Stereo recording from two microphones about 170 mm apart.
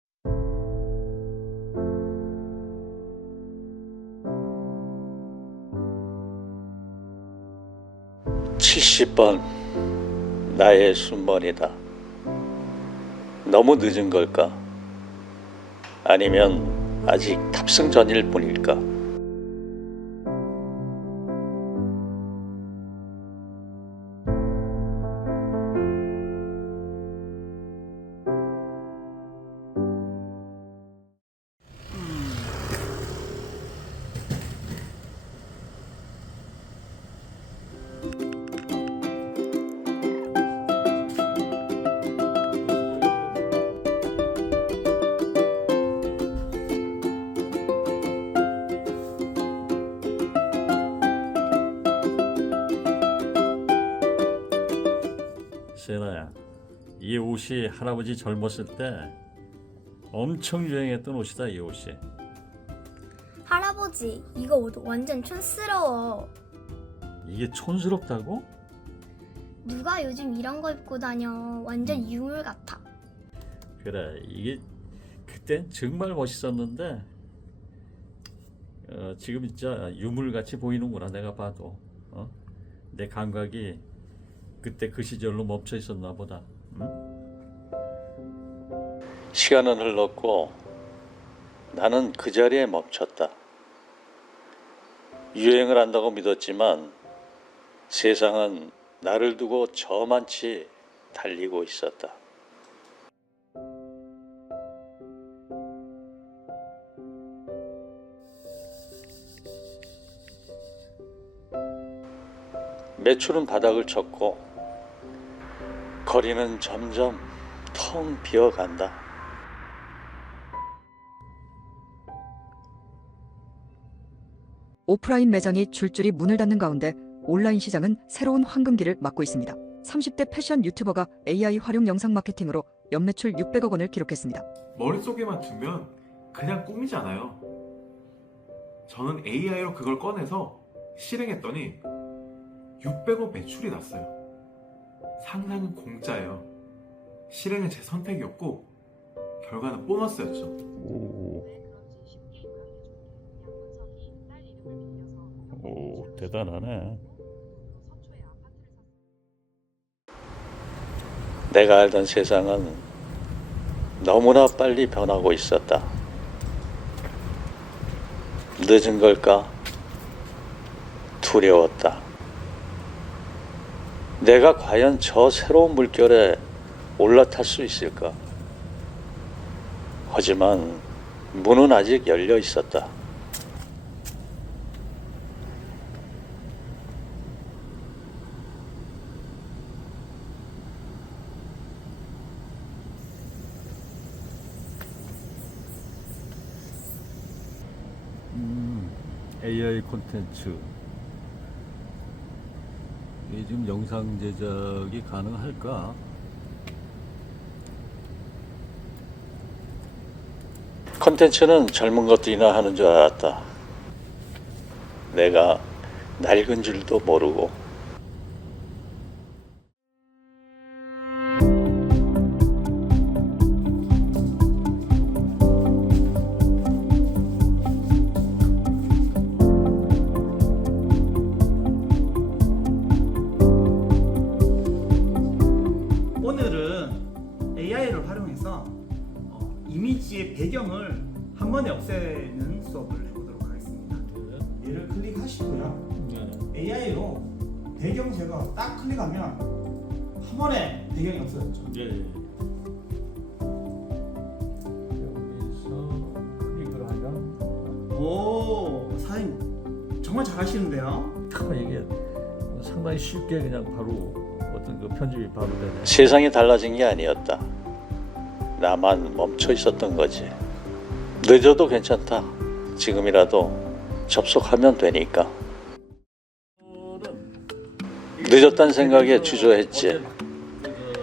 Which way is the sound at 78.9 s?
Centre (ahead or behind).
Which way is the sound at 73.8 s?
Centre (ahead or behind).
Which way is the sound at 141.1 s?
5° left (ahead or behind).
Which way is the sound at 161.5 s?
5° right (ahead or behind).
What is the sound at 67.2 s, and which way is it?
Speech, 5° right (ahead or behind).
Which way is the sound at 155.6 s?
5° right (ahead or behind).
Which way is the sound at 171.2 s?
5° right (ahead or behind).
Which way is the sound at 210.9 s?
5° right (ahead or behind).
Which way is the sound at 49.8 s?
45° left (ahead or behind).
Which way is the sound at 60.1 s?
Centre (ahead or behind).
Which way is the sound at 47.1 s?
50° left (ahead or behind).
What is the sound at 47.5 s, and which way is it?
Music, 35° left (ahead or behind).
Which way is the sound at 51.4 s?
10° left (ahead or behind).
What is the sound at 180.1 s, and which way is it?
Speech, 5° right (ahead or behind).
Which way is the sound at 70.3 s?
5° right (ahead or behind).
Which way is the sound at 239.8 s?
Centre (ahead or behind).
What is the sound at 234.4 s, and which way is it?
Music, centre (ahead or behind).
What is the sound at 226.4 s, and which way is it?
Music, centre (ahead or behind).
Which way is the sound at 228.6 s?
Centre (ahead or behind).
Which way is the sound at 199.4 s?
10° right (ahead or behind).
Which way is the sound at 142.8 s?
5° left (ahead or behind).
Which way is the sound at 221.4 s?
Centre (ahead or behind).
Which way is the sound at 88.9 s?
Centre (ahead or behind).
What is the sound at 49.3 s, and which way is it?
Music, 35° left (ahead or behind).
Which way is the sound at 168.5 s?
5° right (ahead or behind).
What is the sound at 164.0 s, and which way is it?
Speech, 5° right (ahead or behind).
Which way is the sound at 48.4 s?
15° left (ahead or behind).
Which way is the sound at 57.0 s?
Centre (ahead or behind).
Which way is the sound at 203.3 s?
5° right (ahead or behind).